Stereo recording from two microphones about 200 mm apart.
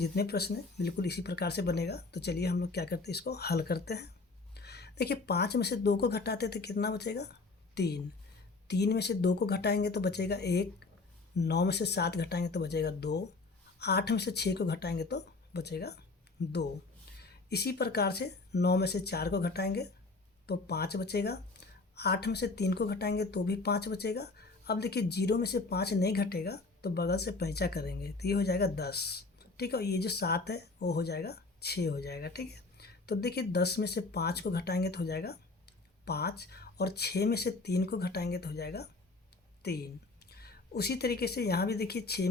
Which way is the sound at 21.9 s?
55° left (ahead or behind).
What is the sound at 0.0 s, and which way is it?
Speech, 55° left (ahead or behind).